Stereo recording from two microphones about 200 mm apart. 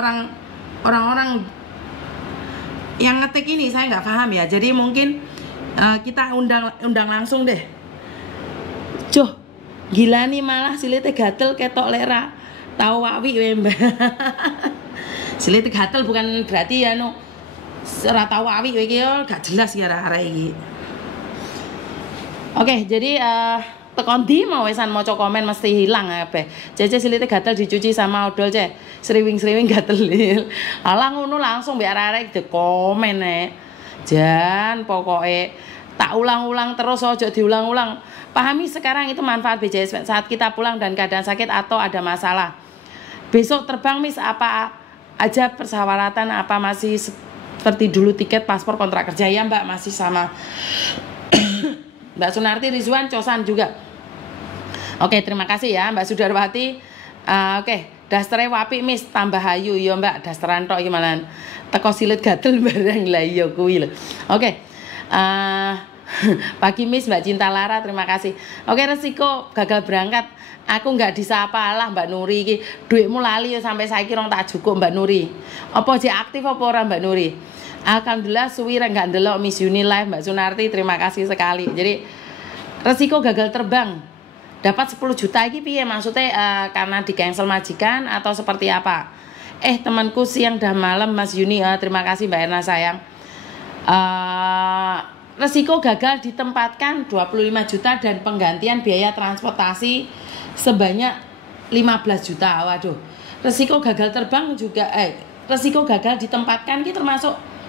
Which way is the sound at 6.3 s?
90° right.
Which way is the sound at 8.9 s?
20° right (ahead or behind).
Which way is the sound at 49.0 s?
35° right (ahead or behind).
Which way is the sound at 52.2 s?
30° right (ahead or behind).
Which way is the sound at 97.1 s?
40° right (ahead or behind).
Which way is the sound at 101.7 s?
55° right (ahead or behind).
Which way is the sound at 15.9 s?
75° right (ahead or behind).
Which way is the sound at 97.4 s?
65° right (ahead or behind).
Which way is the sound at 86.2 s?
15° right (ahead or behind).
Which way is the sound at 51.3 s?
45° right (ahead or behind).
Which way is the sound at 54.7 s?
15° right (ahead or behind).